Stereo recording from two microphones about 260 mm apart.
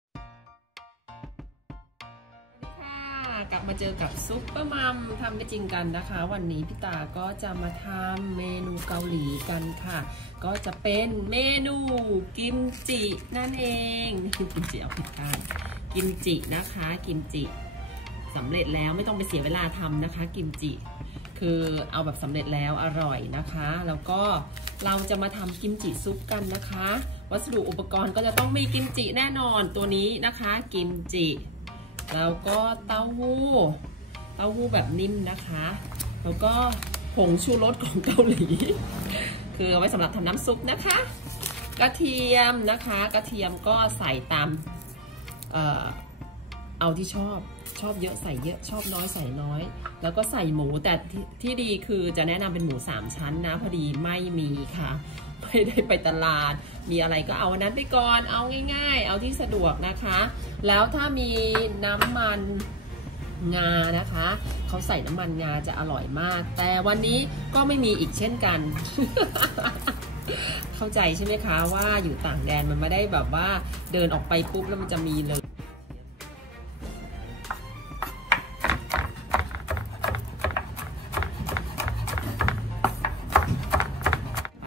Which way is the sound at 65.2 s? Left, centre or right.
Centre.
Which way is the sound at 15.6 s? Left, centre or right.
Right.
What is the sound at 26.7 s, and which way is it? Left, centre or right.
Speech, right.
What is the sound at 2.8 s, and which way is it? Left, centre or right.
Music, right.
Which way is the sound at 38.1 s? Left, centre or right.
Right.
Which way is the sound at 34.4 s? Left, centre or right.
Right.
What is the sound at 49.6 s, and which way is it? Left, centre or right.
Speech, right.